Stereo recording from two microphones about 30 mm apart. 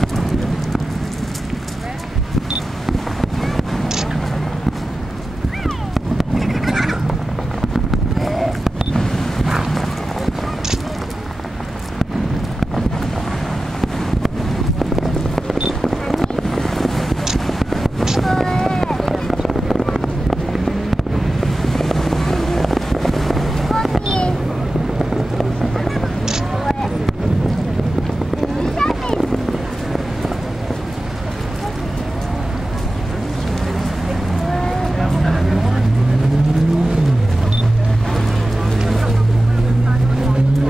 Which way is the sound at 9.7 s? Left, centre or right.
Centre.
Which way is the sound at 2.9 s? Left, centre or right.
Centre.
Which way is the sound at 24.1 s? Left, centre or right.
Left.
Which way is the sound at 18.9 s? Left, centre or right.
Centre.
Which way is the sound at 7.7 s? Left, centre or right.
Centre.